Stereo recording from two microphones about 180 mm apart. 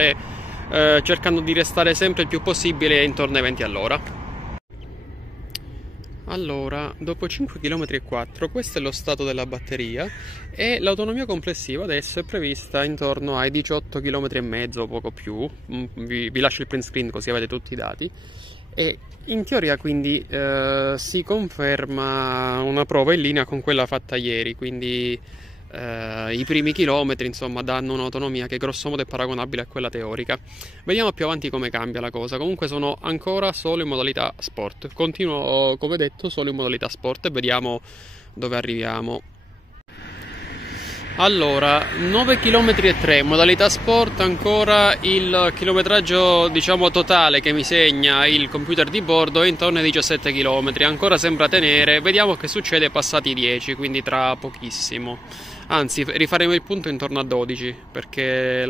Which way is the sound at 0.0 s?
10° right (ahead or behind).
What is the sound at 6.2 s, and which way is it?
Speech, centre (ahead or behind).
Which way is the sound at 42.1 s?
10° right (ahead or behind).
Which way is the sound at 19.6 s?
15° right (ahead or behind).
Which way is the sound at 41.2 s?
Centre (ahead or behind).